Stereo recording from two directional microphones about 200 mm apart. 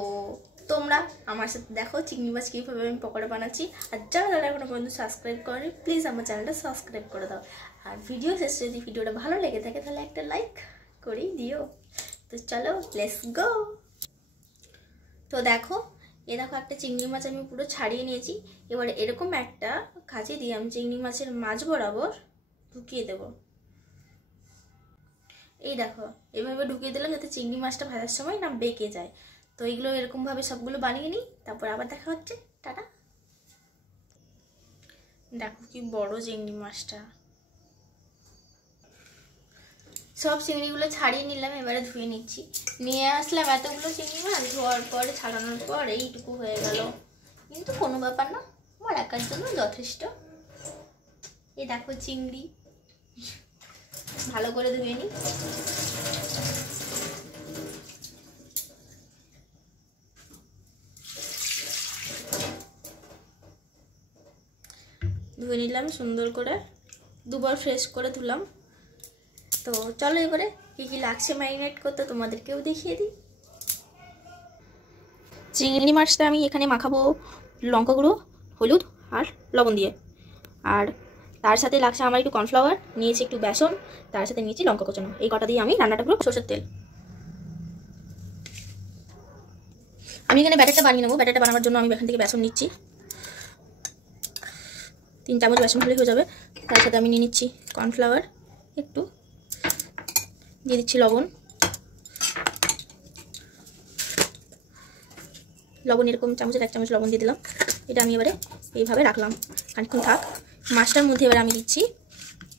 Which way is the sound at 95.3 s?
60° right (ahead or behind).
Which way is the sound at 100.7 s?
50° right (ahead or behind).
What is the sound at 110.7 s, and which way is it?
A woman's voice, 60° right (ahead or behind).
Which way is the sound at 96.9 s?
50° right (ahead or behind).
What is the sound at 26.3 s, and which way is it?
A woman's voice, 10° right (ahead or behind).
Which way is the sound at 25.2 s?
15° right (ahead or behind).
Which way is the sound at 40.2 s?
15° right (ahead or behind).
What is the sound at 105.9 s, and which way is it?
Speech, 55° right (ahead or behind).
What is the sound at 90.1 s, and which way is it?
Speech, 45° right (ahead or behind).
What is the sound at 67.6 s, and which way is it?
Speech, 25° right (ahead or behind).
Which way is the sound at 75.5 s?
Centre (ahead or behind).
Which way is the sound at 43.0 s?
5° right (ahead or behind).